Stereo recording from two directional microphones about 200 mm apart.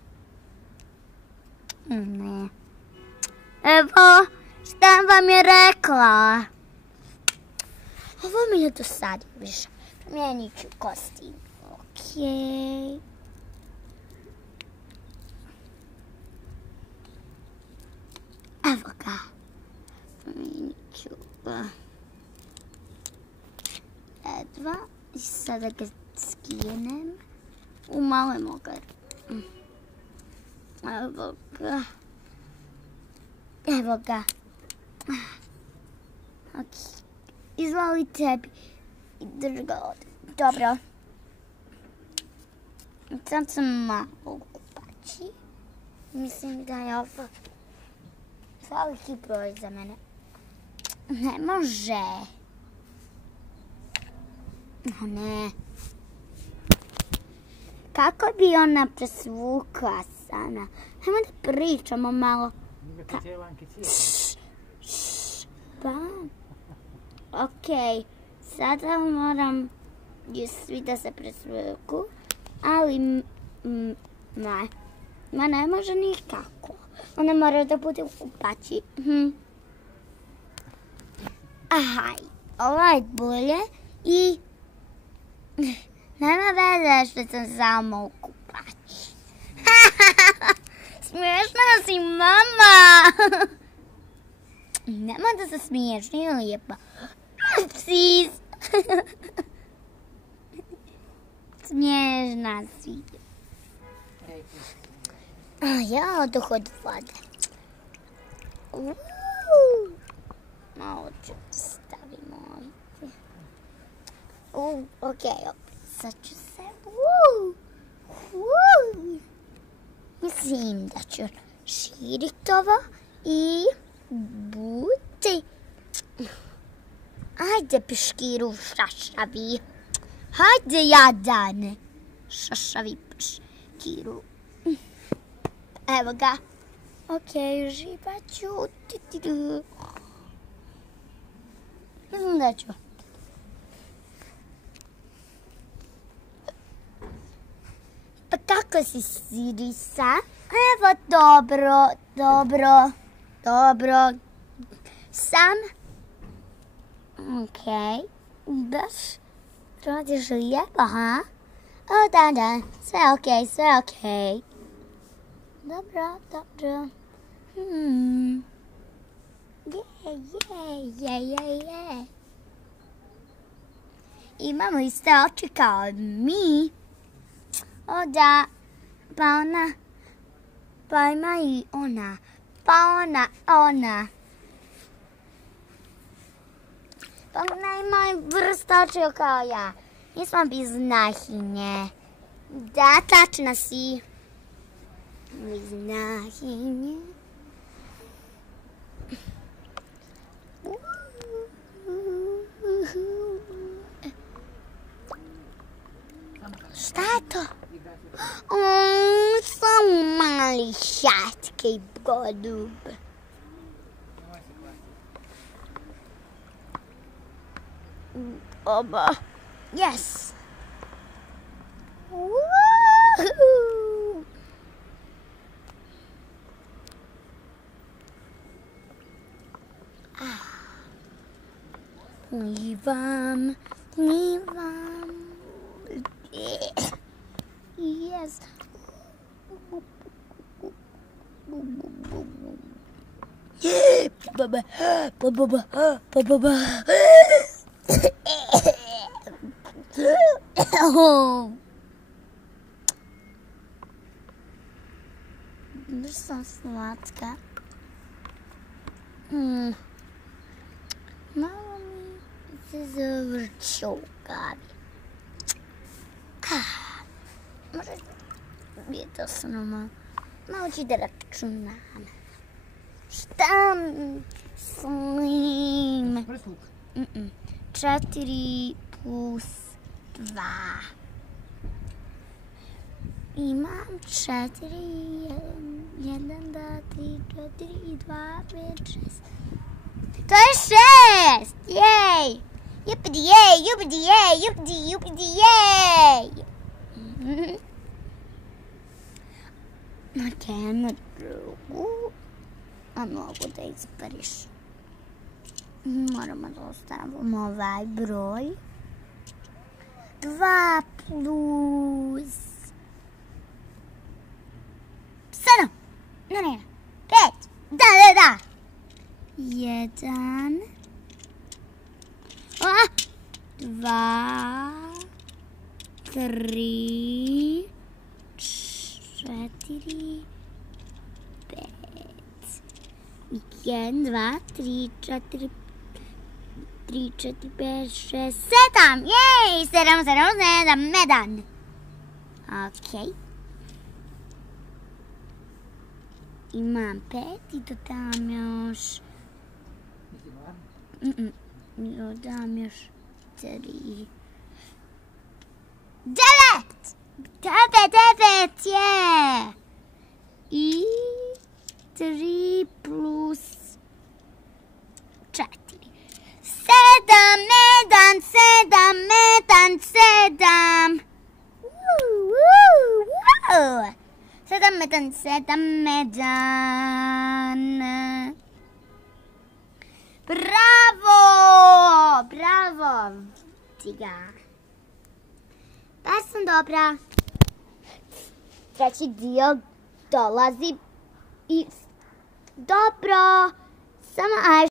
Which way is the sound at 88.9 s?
10° right (ahead or behind).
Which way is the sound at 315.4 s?
Centre (ahead or behind).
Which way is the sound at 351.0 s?
5° right (ahead or behind).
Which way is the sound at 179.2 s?
20° right (ahead or behind).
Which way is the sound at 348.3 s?
5° right (ahead or behind).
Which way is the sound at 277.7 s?
5° right (ahead or behind).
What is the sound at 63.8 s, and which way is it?
Snake, 25° left (ahead or behind).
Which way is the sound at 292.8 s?
5° left (ahead or behind).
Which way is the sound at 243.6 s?
5° left (ahead or behind).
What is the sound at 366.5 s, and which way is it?
Child singing, centre (ahead or behind).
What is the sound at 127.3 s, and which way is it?
A woman's voice, 5° left (ahead or behind).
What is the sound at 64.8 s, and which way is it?
Owl, 25° left (ahead or behind).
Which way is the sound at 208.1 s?
15° right (ahead or behind).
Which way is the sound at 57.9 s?
10° left (ahead or behind).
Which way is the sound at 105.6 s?
20° left (ahead or behind).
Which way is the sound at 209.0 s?
10° left (ahead or behind).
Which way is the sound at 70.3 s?
25° left (ahead or behind).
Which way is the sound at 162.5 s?
Centre (ahead or behind).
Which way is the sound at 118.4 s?
10° left (ahead or behind).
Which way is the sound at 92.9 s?
5° right (ahead or behind).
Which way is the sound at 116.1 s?
10° left (ahead or behind).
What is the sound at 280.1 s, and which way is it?
Child singing, 5° right (ahead or behind).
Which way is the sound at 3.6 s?
5° left (ahead or behind).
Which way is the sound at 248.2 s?
Centre (ahead or behind).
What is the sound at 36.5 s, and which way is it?
A woman's voice, centre (ahead or behind).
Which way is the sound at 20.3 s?
15° left (ahead or behind).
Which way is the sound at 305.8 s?
10° right (ahead or behind).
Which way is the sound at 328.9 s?
5° left (ahead or behind).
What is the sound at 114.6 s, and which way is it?
A woman's voice, 15° left (ahead or behind).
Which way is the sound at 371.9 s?
Centre (ahead or behind).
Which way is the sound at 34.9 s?
Centre (ahead or behind).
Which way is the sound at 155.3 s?
10° left (ahead or behind).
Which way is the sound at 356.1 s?
Centre (ahead or behind).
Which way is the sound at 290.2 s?
Centre (ahead or behind).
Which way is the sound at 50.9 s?
5° right (ahead or behind).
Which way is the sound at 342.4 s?
Centre (ahead or behind).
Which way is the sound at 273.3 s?
5° right (ahead or behind).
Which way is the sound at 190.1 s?
10° left (ahead or behind).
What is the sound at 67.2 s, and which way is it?
A woman's voice, 30° left (ahead or behind).